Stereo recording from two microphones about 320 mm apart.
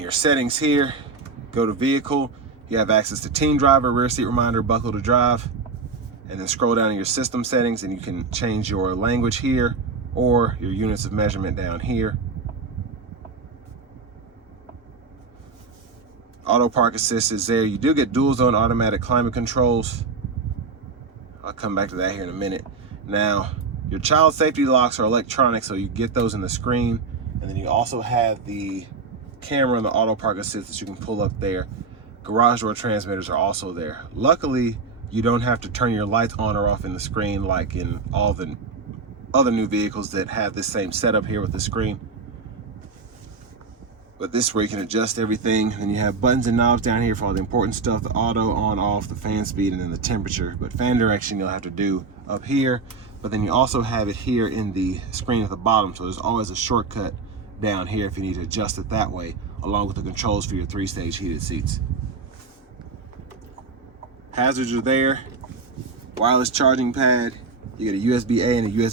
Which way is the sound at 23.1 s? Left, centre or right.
Centre.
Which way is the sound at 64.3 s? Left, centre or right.
Right.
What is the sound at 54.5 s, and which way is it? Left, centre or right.
Speech, centre.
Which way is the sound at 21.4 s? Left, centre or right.
Centre.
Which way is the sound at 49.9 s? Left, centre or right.
Right.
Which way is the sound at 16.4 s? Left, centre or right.
Centre.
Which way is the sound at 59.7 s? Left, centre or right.
Right.